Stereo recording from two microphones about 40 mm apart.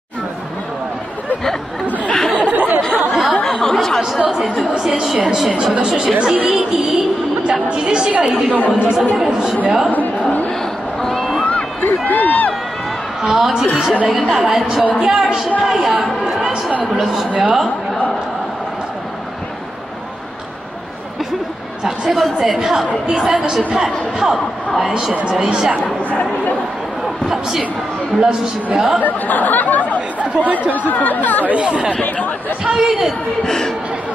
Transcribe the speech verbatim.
우리 잠시도 제주도选选球的顺序第一第一. 자, 디제 씨가 에이디 중 먼저 선택을 해주시고요. 好，今天选了一个大篮球。第二是太阳，太阳가 골라주시고요. 자, 세 번째 탑, 第三个是탑, 탑来选择一下。탑 씨 골라주시고요. 사 위는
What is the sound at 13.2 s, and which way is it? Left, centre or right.
Speech, centre.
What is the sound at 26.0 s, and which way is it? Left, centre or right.
Speech, left.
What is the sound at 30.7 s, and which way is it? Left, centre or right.
Speech, left.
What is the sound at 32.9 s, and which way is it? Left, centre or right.
A woman's voice, centre.